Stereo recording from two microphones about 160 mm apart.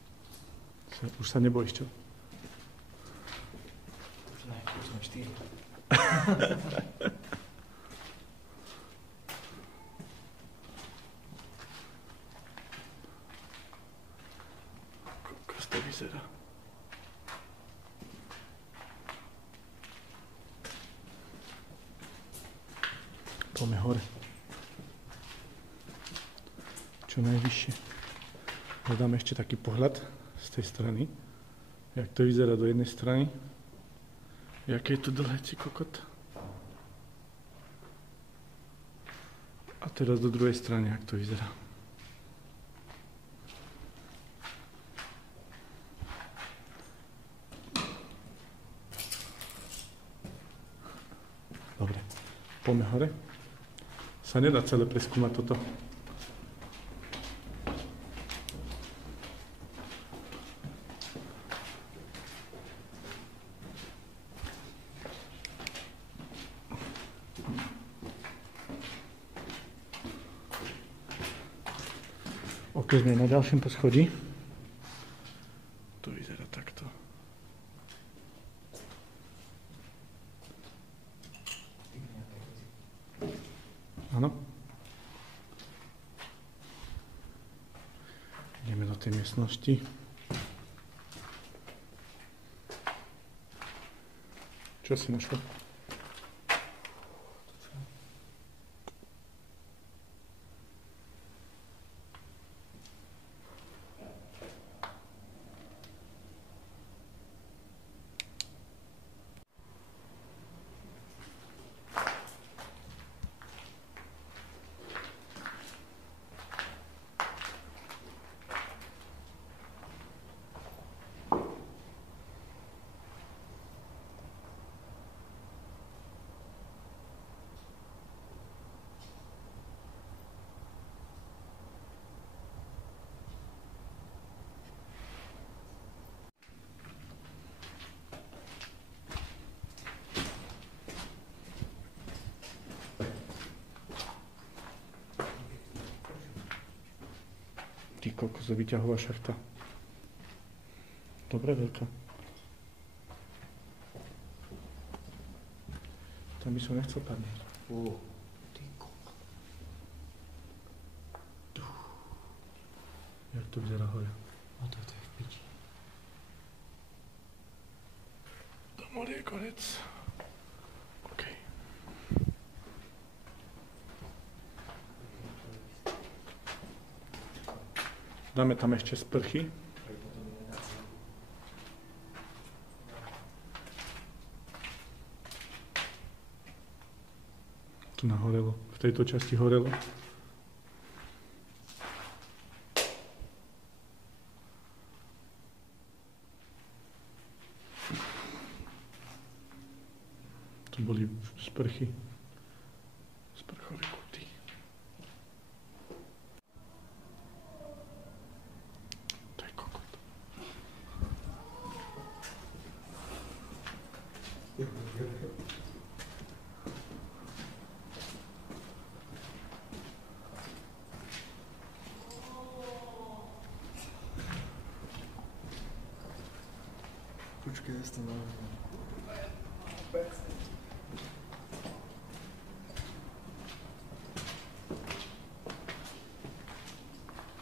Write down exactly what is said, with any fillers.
Už sa nebojíš, čo? Už ne, už som štyri. Ako to vyzerá? Poďme hore. Čo najvyššie. Dáme ešte taký pohľad z tej strany. Jak to vyzerá do jednej strany. Jaké je to dlhé, ti kokot. A teraz do druhej strany, jak to vyzerá. Dobre. Poďme hore. Sa nedá celé preskúmať toto. Ok, sme na ďalším poschodí. To vyzerá takto. Áno. Ideme do tej miestnosti. Čo si našel? Ty kokos, vyťahová šachta. Dobre, veľká. Tam by som nechcel padnúť. Ó, ty kokos. Jak to vyzerá hore? A to je to je v piči. Domov je konec. OK. Dáme tam ešte sprchy. Tu nahorelo, v tejto časti horelo. Tu boli sprchy. Sprchové kuty. Počkej, ja to mám.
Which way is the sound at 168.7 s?
5° right (ahead or behind).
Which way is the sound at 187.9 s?
15° right (ahead or behind).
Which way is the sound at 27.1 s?
20° right (ahead or behind).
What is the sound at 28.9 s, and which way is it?
Speech, 15° right (ahead or behind).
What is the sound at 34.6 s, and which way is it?
Speech, 10° right (ahead or behind).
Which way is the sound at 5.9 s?
5° right (ahead or behind).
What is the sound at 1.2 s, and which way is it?
Speech, 20° right (ahead or behind).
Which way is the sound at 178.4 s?
15° right (ahead or behind).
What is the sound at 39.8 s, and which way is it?
Speech, 10° right (ahead or behind).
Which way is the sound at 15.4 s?
10° right (ahead or behind).